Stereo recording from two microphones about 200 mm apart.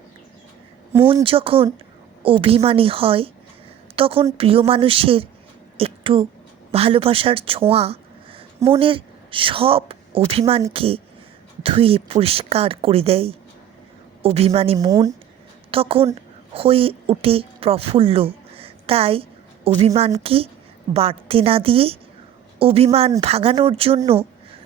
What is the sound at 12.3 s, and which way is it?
A woman's voice, 30° right (ahead or behind).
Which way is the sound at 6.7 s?
30° right (ahead or behind).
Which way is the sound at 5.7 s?
25° right (ahead or behind).